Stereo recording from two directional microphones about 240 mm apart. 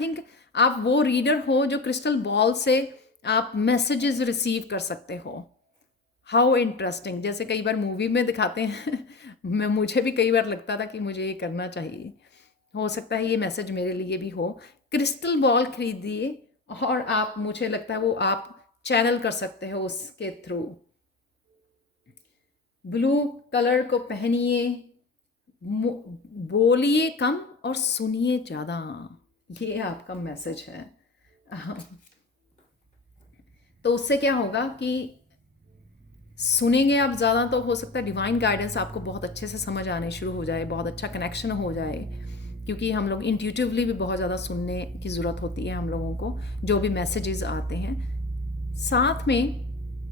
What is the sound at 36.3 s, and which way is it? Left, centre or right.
A woman's voice, left.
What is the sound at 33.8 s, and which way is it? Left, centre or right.
A woman's voice, left.